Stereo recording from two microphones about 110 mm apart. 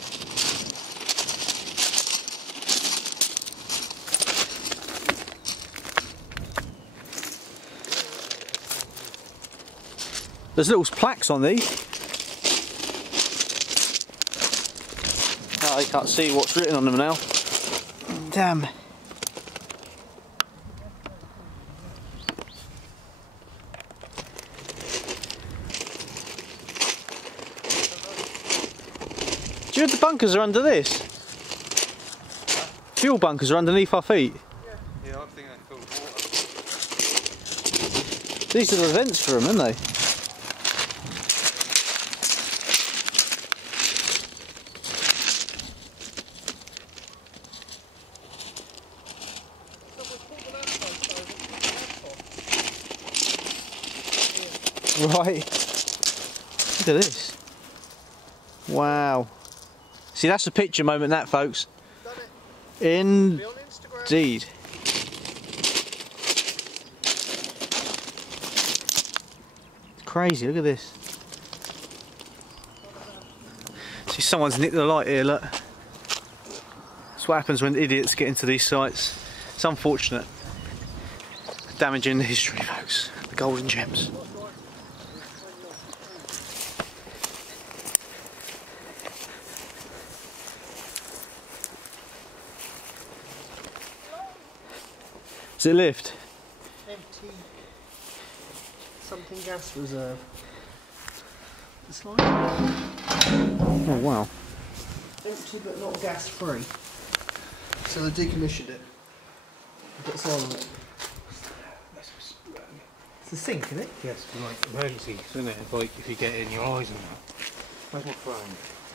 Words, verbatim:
There's little plaques on these. Oh, I can't see what's written on them now. Damn. Do you know the bunkers are under this? Fuel bunkers are underneath our feet. Yeah, yeah, I think they're filled with water. These are the vents for them, aren't they? Right, look at this. Wow. See, that's a picture moment, that, folks. Indeed. It's crazy, look at this. See, someone's nicked the light here, look. That's what happens when idiots get into these sites. It's unfortunate. Damaging the history, folks. The golden gems. Does it lift? Empty something gas reserve. The slide? Oh wow. Empty but not gas free. So they decommissioned it. Put soil on it. It's a sink, isn't it? Yes, like emergency, isn't it? Like if you get it in your eyes and that. Where's my phone?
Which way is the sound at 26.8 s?
5° right (ahead or behind).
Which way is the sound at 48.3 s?
70° left (ahead or behind).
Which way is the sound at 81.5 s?
Centre (ahead or behind).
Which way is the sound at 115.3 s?
25° right (ahead or behind).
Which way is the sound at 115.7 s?
40° right (ahead or behind).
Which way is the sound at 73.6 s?
Centre (ahead or behind).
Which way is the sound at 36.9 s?
10° left (ahead or behind).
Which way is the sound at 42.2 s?
30° left (ahead or behind).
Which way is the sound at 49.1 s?
60° left (ahead or behind).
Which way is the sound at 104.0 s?
10° left (ahead or behind).